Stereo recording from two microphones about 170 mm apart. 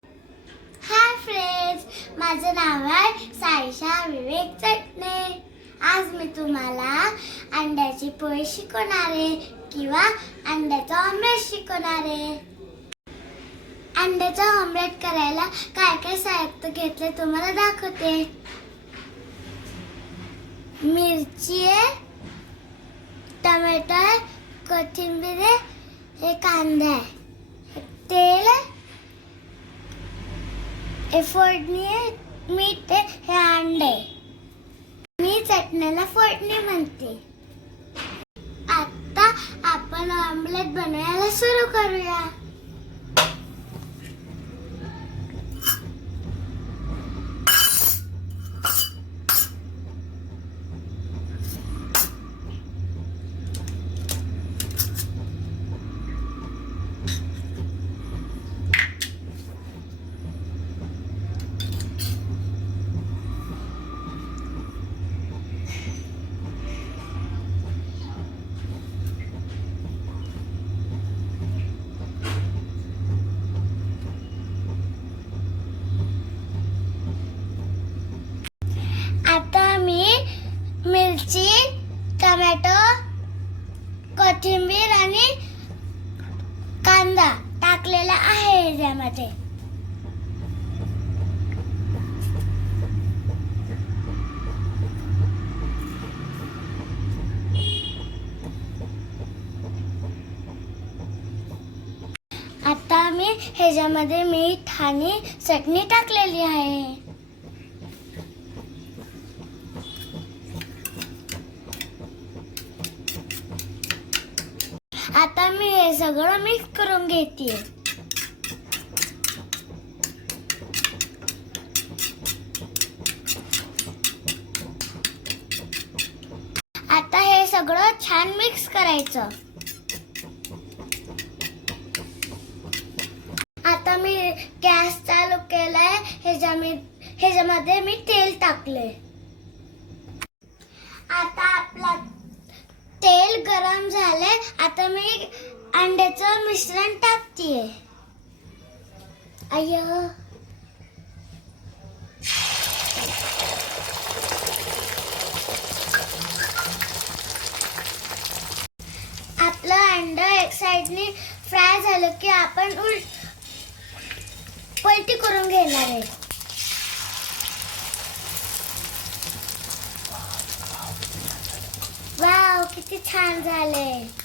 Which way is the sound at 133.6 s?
50° left (ahead or behind).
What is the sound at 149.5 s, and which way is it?
A child's voice, 55° left (ahead or behind).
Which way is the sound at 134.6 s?
45° left (ahead or behind).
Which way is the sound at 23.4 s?
65° left (ahead or behind).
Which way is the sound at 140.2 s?
75° right (ahead or behind).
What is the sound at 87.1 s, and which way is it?
Child singing, 45° left (ahead or behind).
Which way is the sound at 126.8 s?
30° left (ahead or behind).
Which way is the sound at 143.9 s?
60° left (ahead or behind).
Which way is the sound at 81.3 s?
50° left (ahead or behind).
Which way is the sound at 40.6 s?
5° left (ahead or behind).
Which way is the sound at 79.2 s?
40° left (ahead or behind).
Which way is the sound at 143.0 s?
55° left (ahead or behind).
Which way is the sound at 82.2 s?
45° left (ahead or behind).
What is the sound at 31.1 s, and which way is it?
Child singing, 45° left (ahead or behind).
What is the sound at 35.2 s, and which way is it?
A child's voice, 40° left (ahead or behind).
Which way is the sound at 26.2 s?
50° left (ahead or behind).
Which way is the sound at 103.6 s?
40° left (ahead or behind).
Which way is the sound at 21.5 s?
60° left (ahead or behind).